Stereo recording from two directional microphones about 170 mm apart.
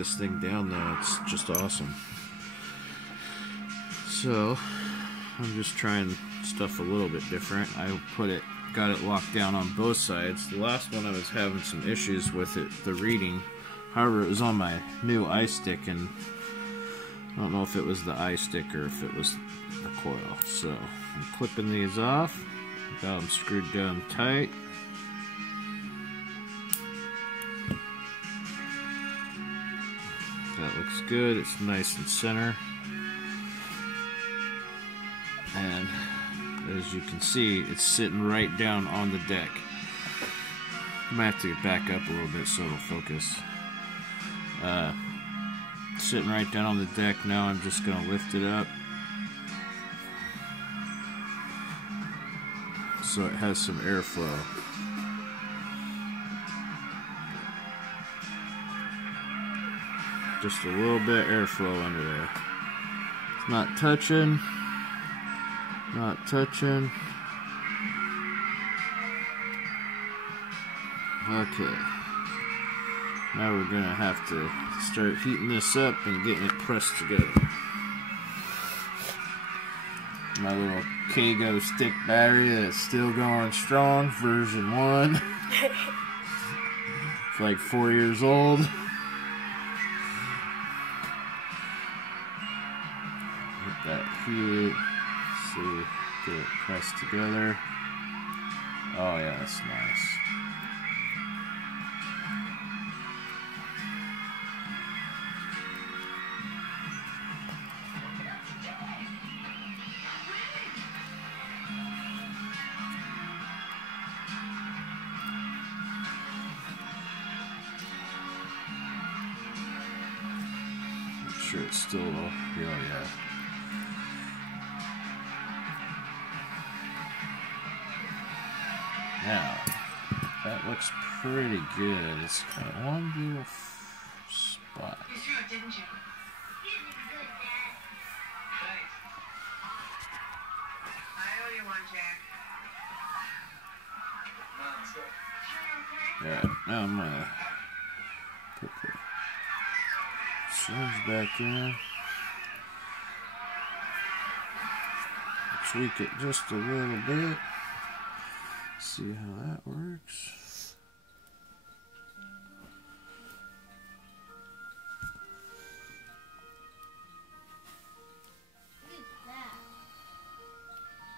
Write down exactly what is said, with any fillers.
This thing down now, it's just awesome. So I'm just trying stuff a little bit different. I put it, got it locked down on both sides. The last one I was having some issues with it, the reading. However, it was on my new iStick, and I don't know if it was the iStick or if it was the coil. So I'm clipping these off. Got them screwed down tight. That looks good. It's nice and center. And as you can see, it's sitting right down on the deck. I might have to get back up a little bit so it'll focus. Uh, sitting right down on the deck. Now I'm just going to lift it up so it has some airflow. Just a little bit airflow under there. It's not touching. Not touching. Okay. Now we're going to have to start heating this up and getting it pressed together. My little Kago stick battery that's still going strong, version one. It's like four years old. Get that heated. See, get it pressed together. Oh yeah, that's nice. Make sure it's still, oh yeah. Now, that looks pretty good. It's got one little spot. You drew it, didn't you? You did good, Dad. Thanks. I owe you one, Jack. Alright, now I'm gonna put the swings back in. Tweak it just a little bit. See how that works.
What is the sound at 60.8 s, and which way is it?
Speech, 25° left (ahead or behind).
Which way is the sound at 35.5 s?
15° left (ahead or behind).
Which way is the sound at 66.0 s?
20° left (ahead or behind).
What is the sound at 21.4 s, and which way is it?
Speech, 15° left (ahead or behind).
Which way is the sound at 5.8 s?
5° left (ahead or behind).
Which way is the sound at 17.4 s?
15° left (ahead or behind).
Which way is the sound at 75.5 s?
25° left (ahead or behind).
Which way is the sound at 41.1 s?
10° left (ahead or behind).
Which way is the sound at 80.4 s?
15° left (ahead or behind).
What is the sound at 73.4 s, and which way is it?
Speech, 25° left (ahead or behind).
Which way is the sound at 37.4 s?
15° left (ahead or behind).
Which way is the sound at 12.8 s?
10° left (ahead or behind).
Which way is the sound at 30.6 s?
10° left (ahead or behind).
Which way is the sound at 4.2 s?
Centre (ahead or behind).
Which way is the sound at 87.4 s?
20° left (ahead or behind).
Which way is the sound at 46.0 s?
10° left (ahead or behind).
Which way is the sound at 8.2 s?
10° left (ahead or behind).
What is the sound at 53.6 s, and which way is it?
Speech, 15° left (ahead or behind).